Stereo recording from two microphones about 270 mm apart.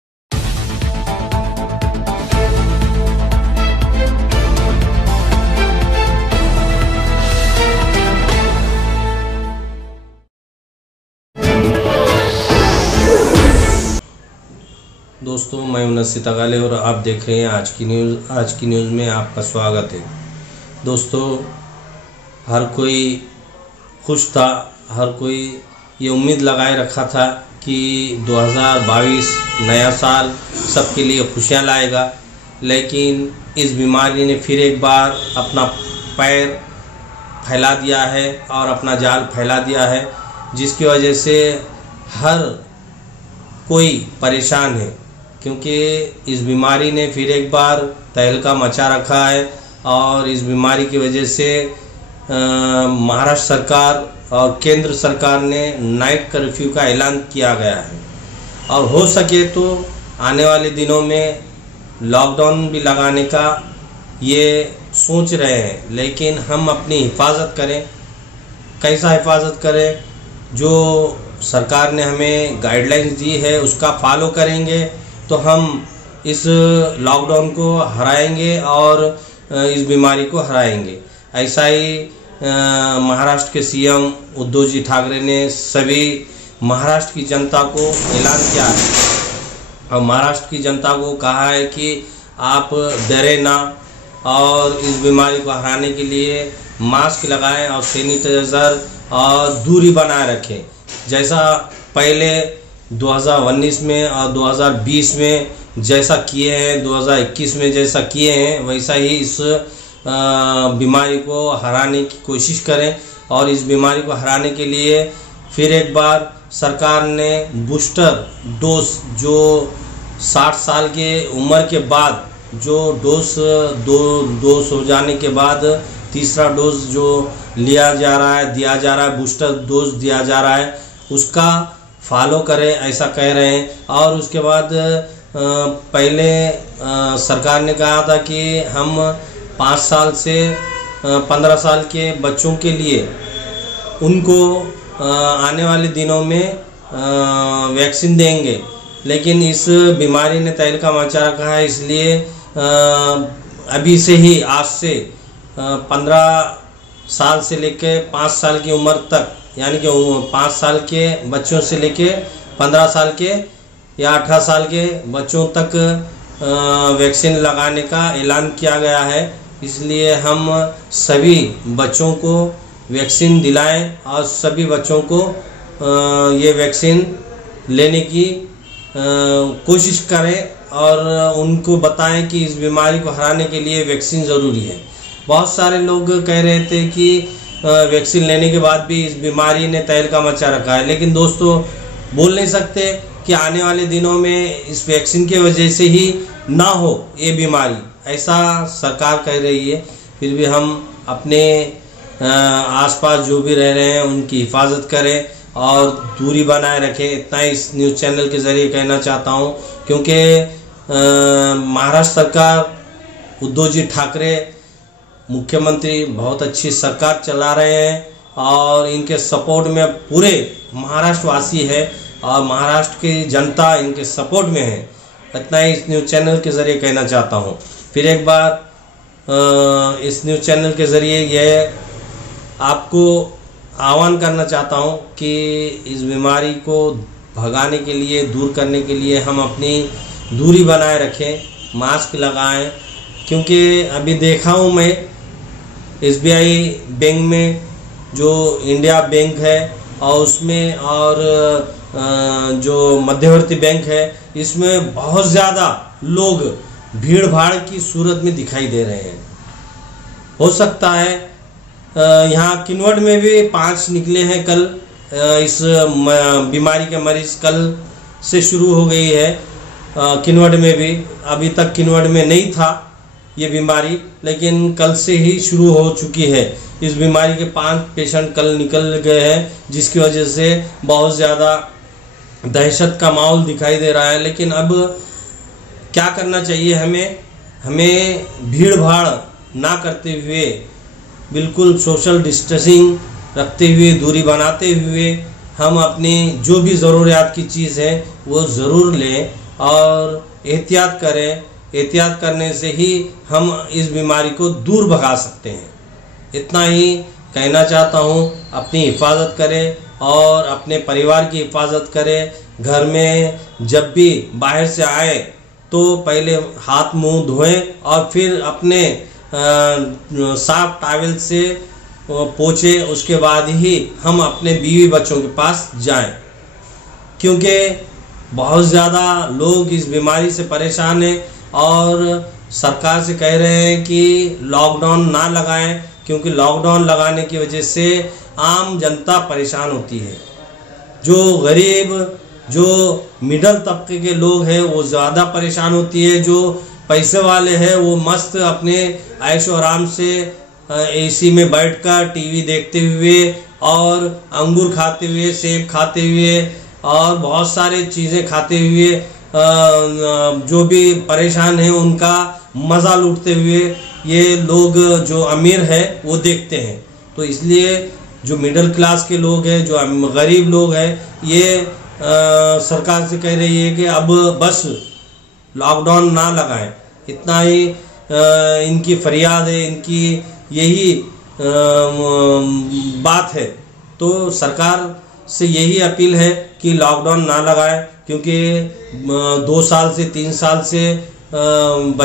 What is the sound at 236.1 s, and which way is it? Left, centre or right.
Mantra, left.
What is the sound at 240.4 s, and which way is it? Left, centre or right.
Mantra, left.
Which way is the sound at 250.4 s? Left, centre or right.
Centre.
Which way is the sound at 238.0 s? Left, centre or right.
Centre.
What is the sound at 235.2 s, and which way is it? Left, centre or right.
Mantra, centre.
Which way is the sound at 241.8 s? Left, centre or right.
Left.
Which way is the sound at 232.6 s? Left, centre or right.
Left.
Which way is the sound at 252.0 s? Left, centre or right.
Centre.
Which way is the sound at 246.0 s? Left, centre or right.
Centre.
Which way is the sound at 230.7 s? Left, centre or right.
Centre.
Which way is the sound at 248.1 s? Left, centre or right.
Left.